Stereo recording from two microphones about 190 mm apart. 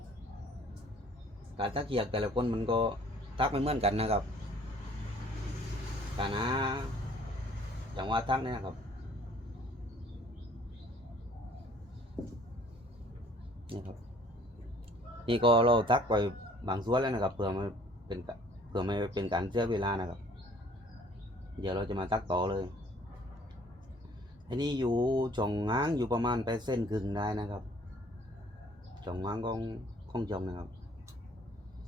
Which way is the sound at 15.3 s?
30° right (ahead or behind).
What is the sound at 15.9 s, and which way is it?
Speech, 25° right (ahead or behind).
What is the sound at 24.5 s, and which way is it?
Speech, 20° right (ahead or behind).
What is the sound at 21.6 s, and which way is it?
Speech, 25° right (ahead or behind).